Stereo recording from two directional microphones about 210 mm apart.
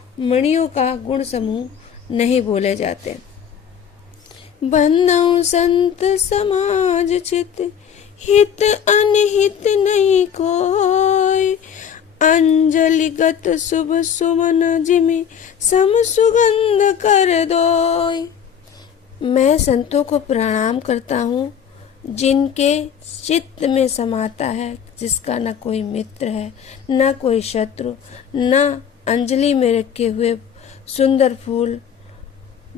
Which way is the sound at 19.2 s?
35° left (ahead or behind).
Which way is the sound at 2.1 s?
30° left (ahead or behind).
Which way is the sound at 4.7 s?
35° left (ahead or behind).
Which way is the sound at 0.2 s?
30° left (ahead or behind).